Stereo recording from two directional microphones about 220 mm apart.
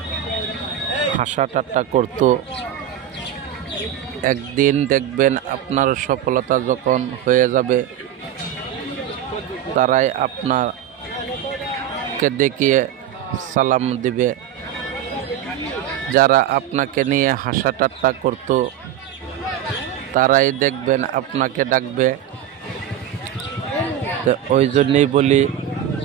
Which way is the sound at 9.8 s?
35° right (ahead or behind).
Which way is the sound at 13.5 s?
35° right (ahead or behind).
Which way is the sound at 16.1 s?
40° right (ahead or behind).